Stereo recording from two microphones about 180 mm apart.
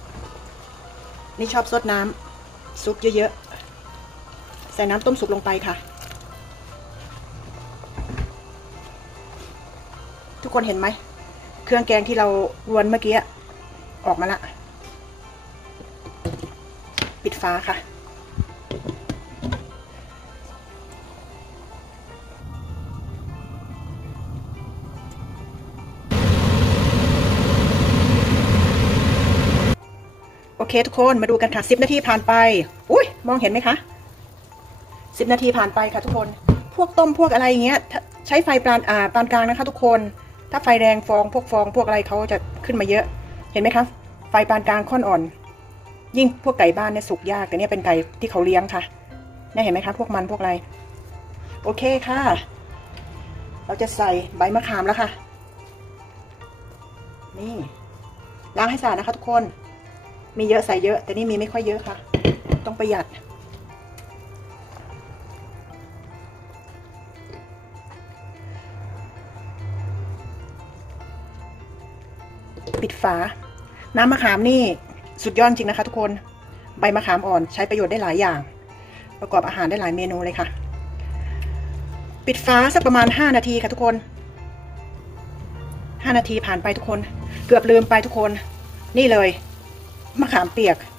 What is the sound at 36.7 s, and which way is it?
Speech, 20° right (ahead or behind).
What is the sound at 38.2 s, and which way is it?
A woman's voice, 5° right (ahead or behind).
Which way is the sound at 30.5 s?
Centre (ahead or behind).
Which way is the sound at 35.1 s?
10° right (ahead or behind).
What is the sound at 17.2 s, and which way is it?
Speech, 15° left (ahead or behind).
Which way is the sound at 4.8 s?
35° left (ahead or behind).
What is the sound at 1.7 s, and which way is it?
A woman's voice, 25° left (ahead or behind).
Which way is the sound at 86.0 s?
Centre (ahead or behind).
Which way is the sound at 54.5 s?
Centre (ahead or behind).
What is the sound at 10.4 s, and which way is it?
Speech, 20° left (ahead or behind).